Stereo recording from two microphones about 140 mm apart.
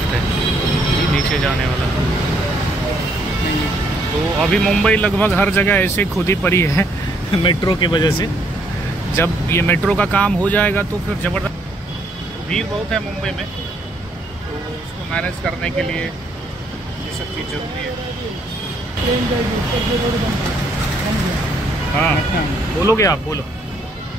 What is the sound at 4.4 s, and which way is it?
Speech, centre (ahead or behind).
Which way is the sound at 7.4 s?
30° left (ahead or behind).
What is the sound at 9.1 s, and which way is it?
Speech, 15° left (ahead or behind).